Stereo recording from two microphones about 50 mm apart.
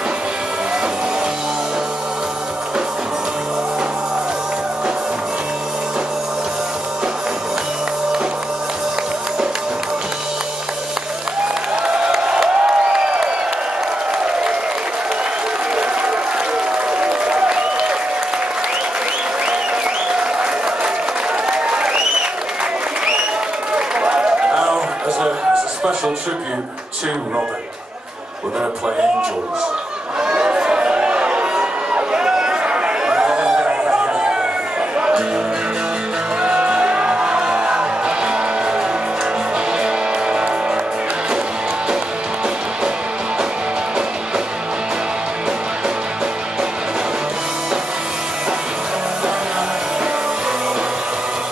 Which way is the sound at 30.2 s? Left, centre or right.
Centre.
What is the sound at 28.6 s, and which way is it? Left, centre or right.
A man's voice, right.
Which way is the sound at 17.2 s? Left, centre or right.
Centre.